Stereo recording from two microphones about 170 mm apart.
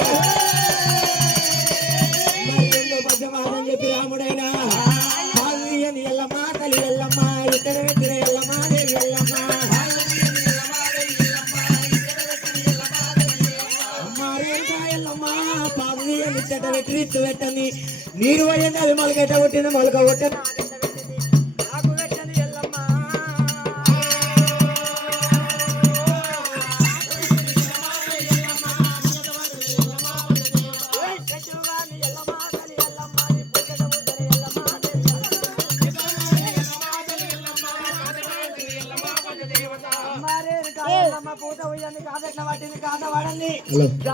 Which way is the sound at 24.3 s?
45° left (ahead or behind).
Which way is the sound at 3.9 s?
30° left (ahead or behind).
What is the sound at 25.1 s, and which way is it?
Music, 20° left (ahead or behind).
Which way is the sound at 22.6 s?
25° left (ahead or behind).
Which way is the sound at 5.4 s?
60° left (ahead or behind).